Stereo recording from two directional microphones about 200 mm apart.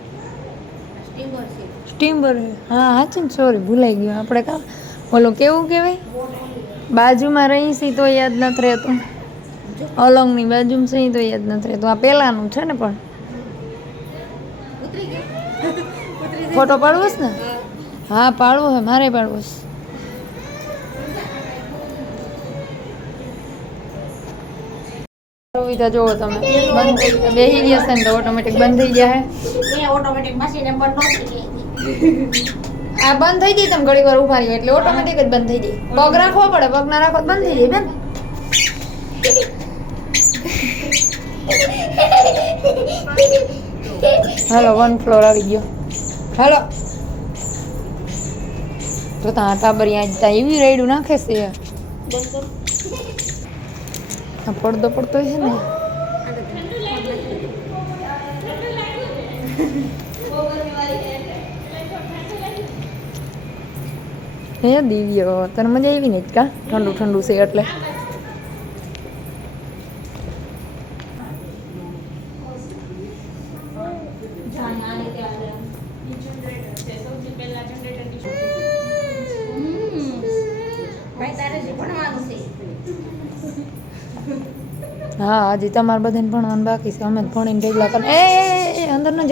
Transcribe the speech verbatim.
Steamer. હા હાચી ને, સોરી ભૂલાઈ ગયું. આપણે કા ઓલો કેવું કહેવાય, બાજુમાં રહી સી તો યાદ નથી રહેતું, અલંગની બાજુમાં સહી તો યાદ નથી રહેતું. આ પહેલાંનું છે ને, પણ ફોટો પાડવો છે ને? હા પાડવો છે, મારે પાડવો છે. જોવો તમે બંધ બેસી ગયા છે ને, તો ઓટોમેટિક બંધ થઈ ગયા છે. ઓટોમેટિક મશીન બંધ આ બંધ થઈ જાય. તમે ઘણી વાર ઉભા રહ્યો એટલે ઓટોમેટિક જ બંધ થઈ જાય. પગ રાખવો પડે, પગ ના રાખો બંધ થઈ જાય બેન. હાલો વન ફ્લોર આવી ગયો. હાલો તો ત્યાં ટાબરિયા ત્યાં એવી રાયડું નાખે છે. આ પડદો પડતો છે ને, હે દિવ્ય તને મજા આવી ને કા? ઠંડુ ઠંડુ છે એટલે. હા હજી તમારે બધાને ભણવાનું બાકી છે. અમે જ ભણીને ભેગલા કરે. એ અંદર ન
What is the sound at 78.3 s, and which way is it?
Child singing, 50° right (ahead or behind).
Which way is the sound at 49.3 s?
Centre (ahead or behind).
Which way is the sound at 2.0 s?
35° left (ahead or behind).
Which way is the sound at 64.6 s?
20° left (ahead or behind).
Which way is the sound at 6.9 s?
15° left (ahead or behind).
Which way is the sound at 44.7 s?
10° left (ahead or behind).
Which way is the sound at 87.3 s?
25° left (ahead or behind).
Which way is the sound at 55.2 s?
10° left (ahead or behind).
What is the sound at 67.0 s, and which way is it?
A woman's voice, 10° left (ahead or behind).